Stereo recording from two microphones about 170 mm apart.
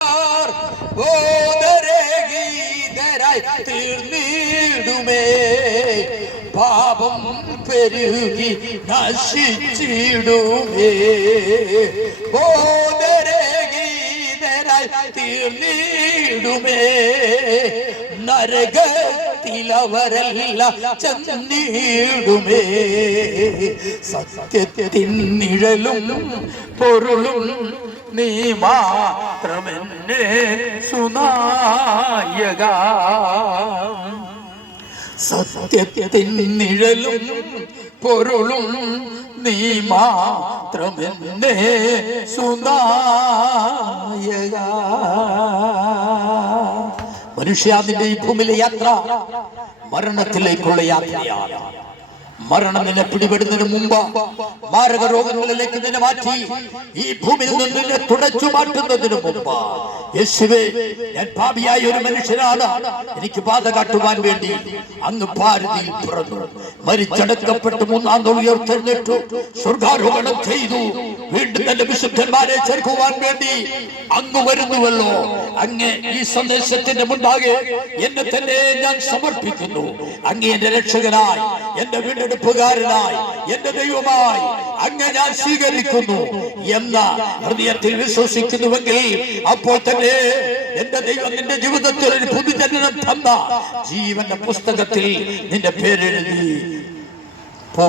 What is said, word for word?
തീർന്നിടുമേ പാപം പെരുകി നശിച്ചിടുമേ ബോധരഗീതരായി തീർന്നിടുമേ നരകത്തിലവരെല്ലാം ചെന്നിടുമേ സത്യത്തിൻ നിഴലും പൊരുളും നീ മാത്രമെന്നെ സുനായക സത്യത്തിൻ നിഴലും പൊരുളും നീ മാത്രമെന്നെ സുനായക. മനുഷ്യാതിന്റെ ഈ ഭൂമിയിലെ യാത്ര മരണത്തിലേക്കുള്ള യാത്രയാണ്. മരണം നിന്നെ പിടിപെടുന്നതിന് മുമ്പ് മാരക രോഗങ്ങളിലേക്ക് നിന്നെ മാറ്റി ഈ ഭൂമിയിൽ നിന്ന് നിന്നെ തുടച്ചു മാറ്റുന്നതിന് മുമ്പ് യേശുവേ, ഞാൻ പാപിയായ ഒരു മനുഷ്യനാണ്, എനിക്ക് പാത കാട്ടുവാൻ വേണ്ടി അങ്ങ് ഭാരതിയിൽ പിറന്നു, മരിച്ചടക്കപ്പെട്ട് മൂന്നാം നാൾ ഉയർത്തെഴുന്നേറ്റു, സ്വർഗാരോഹണം ചെയ്തു, വീണ്ടും തന്റെ വിശുദ്ധന്മാരെ ചേർക്കുവാൻ വേണ്ടി അങ്ങ് വരുന്നുവല്ലോ. അങ്ങ് ഈ സന്ദേശത്തിന്റെ മുൻപാകെ എന്നെ തന്നെ ഞാൻ സമർപ്പിക്കുന്നു. അങ്ങ് എന്റെ രക്ഷകനായി, എന്റെ വീണ്ടെടുപ്പുകാരനായി, എന്റെ ദൈവമായി അങ്ങ് ഞാൻ സ്വീകരിക്കുന്നു എന്ന ഹൃദയത്തിൽ വിശ്വസിക്കുന്നുവെങ്കിൽ അപ്പോൾ തന്നെ എന്റെ ദൈവം നിന്റെ ജീവിതത്തിൽ ഒരു പുതുജന്മം തന്ന ജീവന്റെ പുസ്തകത്തിൽ നിന്റെ പേരെഴുതി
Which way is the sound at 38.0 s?
10° left (ahead or behind).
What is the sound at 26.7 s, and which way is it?
A man's voice, 5° left (ahead or behind).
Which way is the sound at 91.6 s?
40° left (ahead or behind).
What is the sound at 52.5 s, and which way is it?
A man's voice, 40° left (ahead or behind).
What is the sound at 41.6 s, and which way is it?
A man's voice, 35° left (ahead or behind).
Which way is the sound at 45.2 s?
40° left (ahead or behind).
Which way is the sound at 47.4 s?
45° left (ahead or behind).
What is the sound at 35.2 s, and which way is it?
A woman's voice, 25° left (ahead or behind).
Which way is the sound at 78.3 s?
50° left (ahead or behind).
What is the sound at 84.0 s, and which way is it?
A man's voice, 35° left (ahead or behind).